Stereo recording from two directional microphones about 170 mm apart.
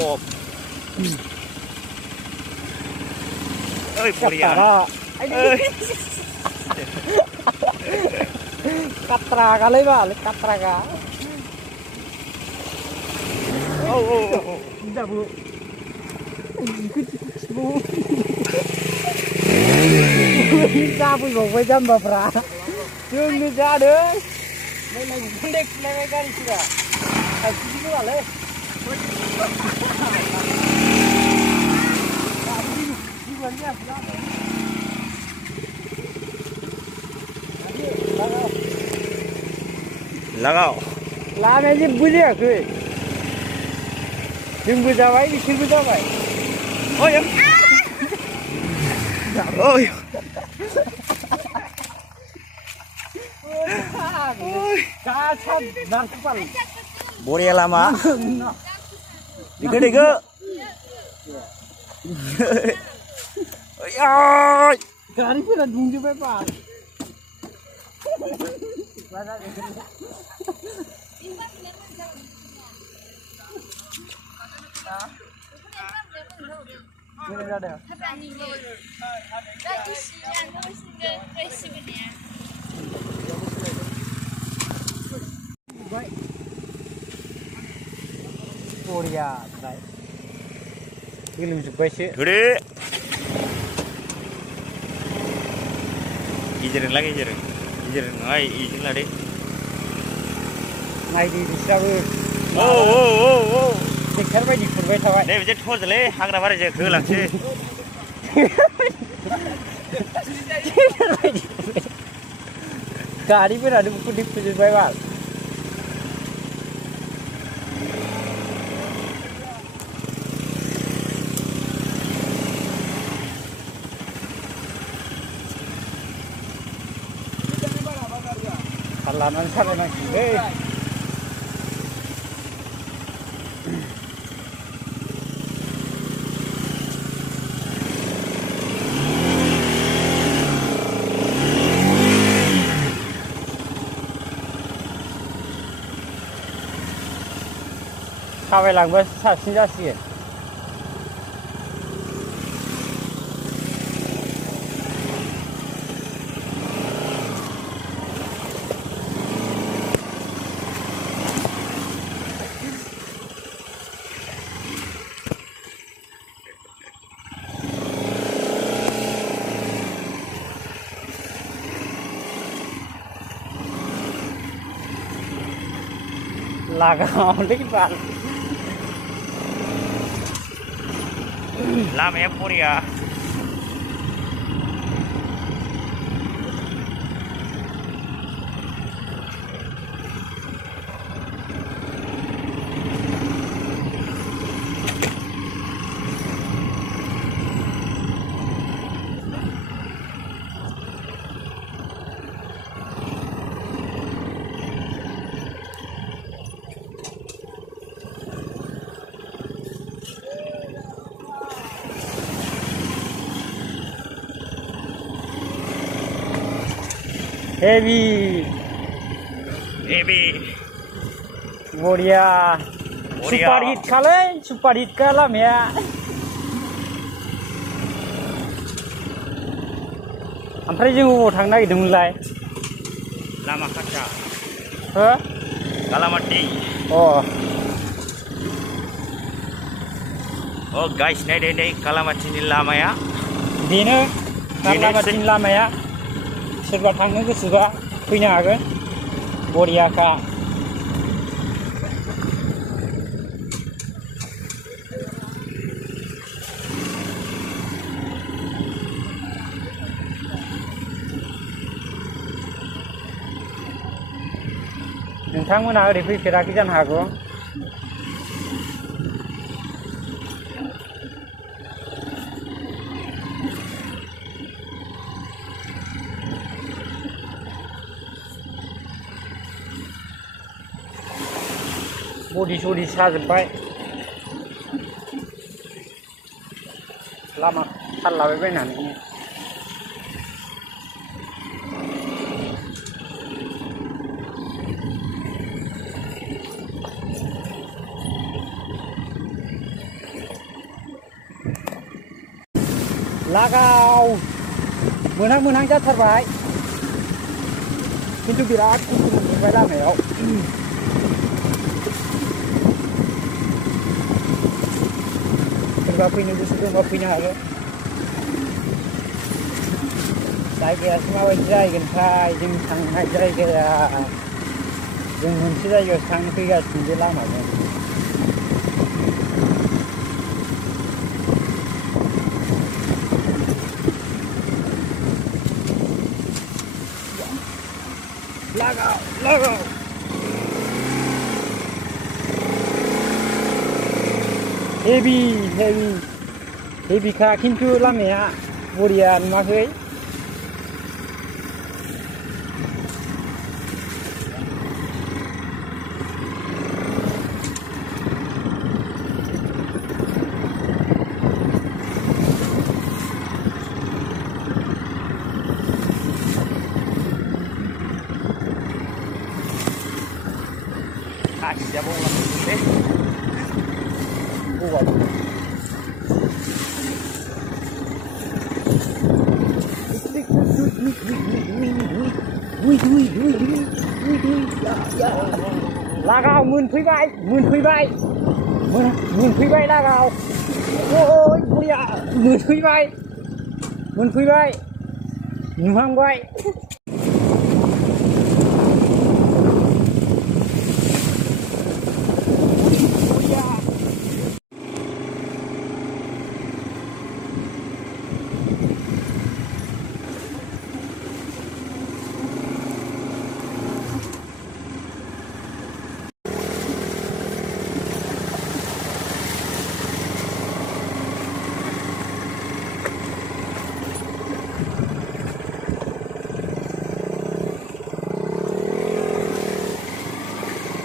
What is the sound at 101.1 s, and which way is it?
Speech, 50° right (ahead or behind).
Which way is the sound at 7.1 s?
40° right (ahead or behind).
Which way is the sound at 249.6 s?
40° right (ahead or behind).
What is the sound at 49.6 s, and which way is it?
Speech, 15° right (ahead or behind).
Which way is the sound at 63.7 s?
10° left (ahead or behind).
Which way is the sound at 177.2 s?
35° right (ahead or behind).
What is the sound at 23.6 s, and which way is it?
Speech, 20° left (ahead or behind).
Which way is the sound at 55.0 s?
15° right (ahead or behind).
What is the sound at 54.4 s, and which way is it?
Speech, centre (ahead or behind).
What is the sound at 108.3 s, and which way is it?
Speech, 55° right (ahead or behind).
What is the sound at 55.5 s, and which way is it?
Speech, 40° right (ahead or behind).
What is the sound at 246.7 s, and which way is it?
Speech, 40° right (ahead or behind).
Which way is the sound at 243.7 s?
40° right (ahead or behind).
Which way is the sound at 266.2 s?
60° right (ahead or behind).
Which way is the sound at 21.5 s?
25° left (ahead or behind).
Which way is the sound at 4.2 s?
55° right (ahead or behind).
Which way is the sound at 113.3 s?
60° right (ahead or behind).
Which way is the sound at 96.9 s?
Centre (ahead or behind).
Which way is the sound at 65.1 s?
65° right (ahead or behind).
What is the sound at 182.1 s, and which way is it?
Speech, 15° right (ahead or behind).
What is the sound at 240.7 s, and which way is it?
Speech, centre (ahead or behind).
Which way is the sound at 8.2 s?
45° right (ahead or behind).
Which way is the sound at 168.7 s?
5° right (ahead or behind).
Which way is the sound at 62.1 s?
10° left (ahead or behind).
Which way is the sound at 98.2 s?
Centre (ahead or behind).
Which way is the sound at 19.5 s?
55° right (ahead or behind).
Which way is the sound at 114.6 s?
45° right (ahead or behind).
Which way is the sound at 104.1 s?
40° right (ahead or behind).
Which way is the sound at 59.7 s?
10° left (ahead or behind).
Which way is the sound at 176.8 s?
45° right (ahead or behind).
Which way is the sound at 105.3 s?
15° right (ahead or behind).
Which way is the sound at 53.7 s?
Centre (ahead or behind).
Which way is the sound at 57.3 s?
20° left (ahead or behind).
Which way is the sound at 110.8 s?
60° right (ahead or behind).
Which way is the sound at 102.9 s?
Centre (ahead or behind).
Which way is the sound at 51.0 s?
50° left (ahead or behind).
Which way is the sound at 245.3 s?
30° right (ahead or behind).